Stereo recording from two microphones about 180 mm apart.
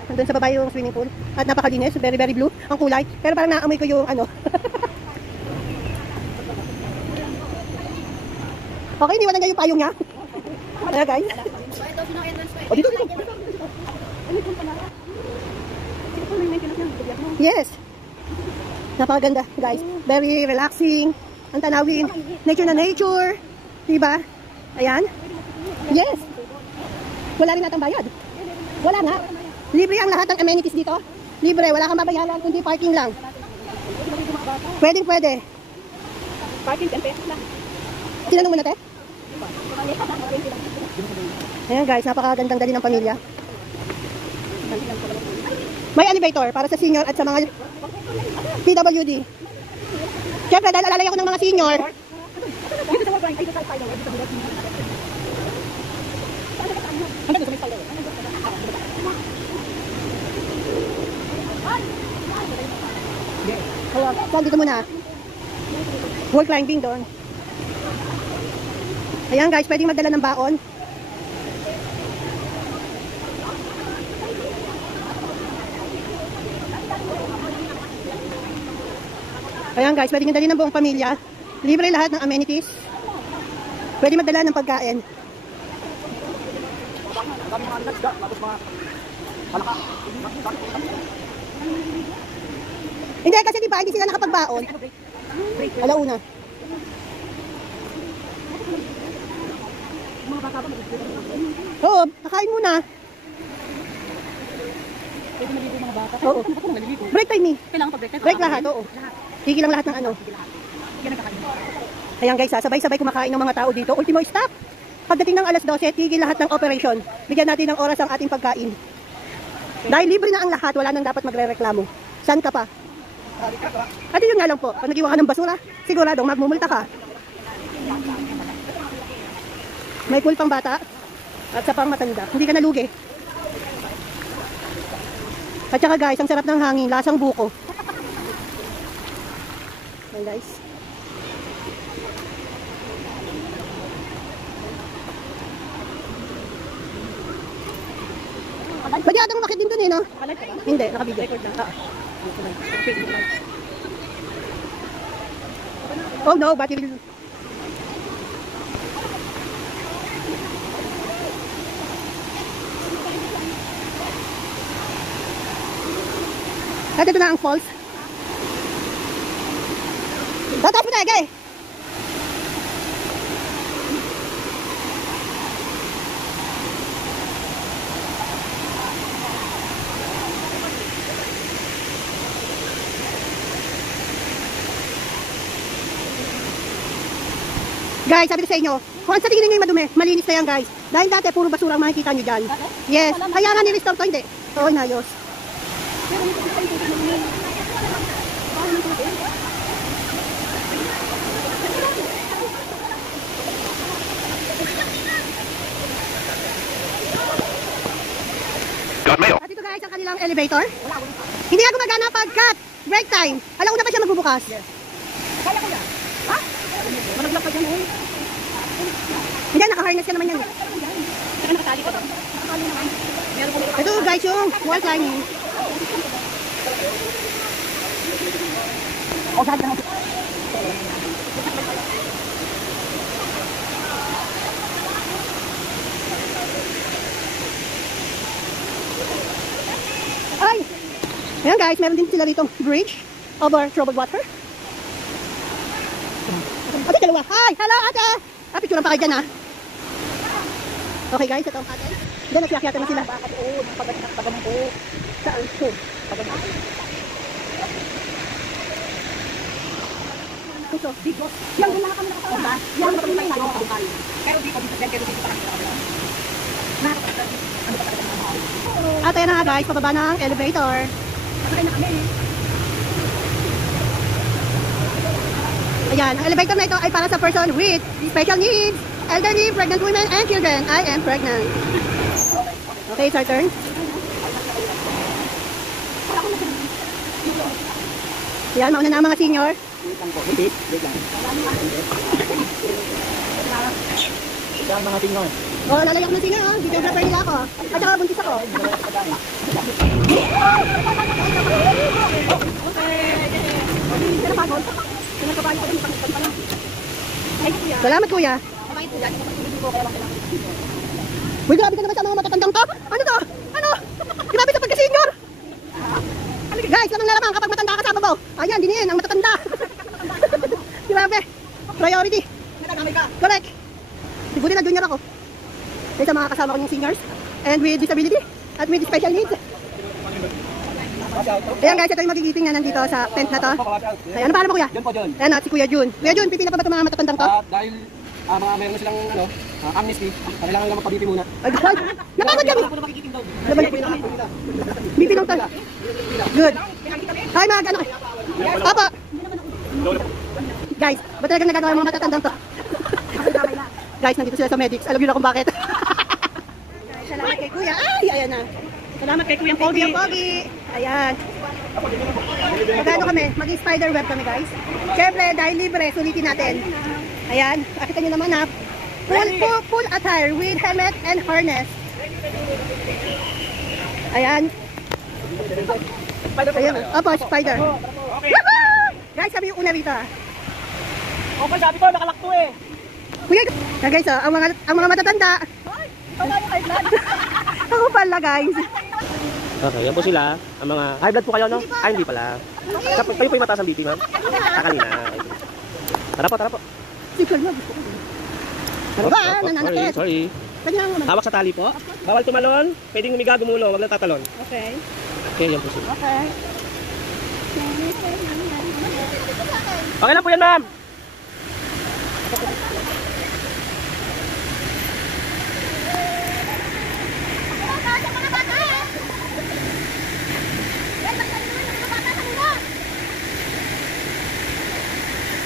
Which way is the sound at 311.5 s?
25° right (ahead or behind).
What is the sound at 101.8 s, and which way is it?
Speech, 30° right (ahead or behind).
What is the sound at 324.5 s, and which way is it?
Speech, 15° right (ahead or behind).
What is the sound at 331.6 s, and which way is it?
A woman's voice, 5° right (ahead or behind).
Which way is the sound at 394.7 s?
10° right (ahead or behind).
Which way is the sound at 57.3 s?
35° right (ahead or behind).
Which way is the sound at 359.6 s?
5° left (ahead or behind).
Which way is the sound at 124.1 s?
10° right (ahead or behind).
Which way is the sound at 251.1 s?
5° left (ahead or behind).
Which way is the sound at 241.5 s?
10° left (ahead or behind).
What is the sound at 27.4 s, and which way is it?
A woman's voice, 35° right (ahead or behind).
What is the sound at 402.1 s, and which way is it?
Speech, 55° left (ahead or behind).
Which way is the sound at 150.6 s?
Centre (ahead or behind).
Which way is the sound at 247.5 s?
10° right (ahead or behind).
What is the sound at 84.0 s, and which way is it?
Speech, 5° right (ahead or behind).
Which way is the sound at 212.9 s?
5° right (ahead or behind).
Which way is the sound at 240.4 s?
15° right (ahead or behind).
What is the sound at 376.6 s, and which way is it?
Speech, 20° right (ahead or behind).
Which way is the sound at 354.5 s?
5° right (ahead or behind).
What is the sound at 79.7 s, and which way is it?
Speech, 5° right (ahead or behind).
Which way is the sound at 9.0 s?
20° right (ahead or behind).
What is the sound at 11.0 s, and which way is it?
Speech, centre (ahead or behind).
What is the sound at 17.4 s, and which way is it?
Speech, 20° right (ahead or behind).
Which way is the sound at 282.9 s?
5° right (ahead or behind).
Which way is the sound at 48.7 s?
20° right (ahead or behind).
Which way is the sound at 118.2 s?
15° right (ahead or behind).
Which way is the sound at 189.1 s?
5° right (ahead or behind).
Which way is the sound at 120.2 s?
20° right (ahead or behind).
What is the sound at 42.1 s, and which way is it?
A woman's voice, 20° right (ahead or behind).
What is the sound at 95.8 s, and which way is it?
Speech, 25° right (ahead or behind).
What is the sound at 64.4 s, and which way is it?
Speech, 20° right (ahead or behind).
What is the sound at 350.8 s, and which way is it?
A woman's voice, 10° right (ahead or behind).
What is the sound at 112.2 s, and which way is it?
Speech, 10° right (ahead or behind).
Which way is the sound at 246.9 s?
30° left (ahead or behind).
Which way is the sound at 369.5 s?
5° right (ahead or behind).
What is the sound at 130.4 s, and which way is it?
Speech, centre (ahead or behind).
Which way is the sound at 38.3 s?
30° right (ahead or behind).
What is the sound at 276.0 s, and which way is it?
Speech, centre (ahead or behind).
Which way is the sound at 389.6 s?
25° left (ahead or behind).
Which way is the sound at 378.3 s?
20° right (ahead or behind).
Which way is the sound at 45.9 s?
Centre (ahead or behind).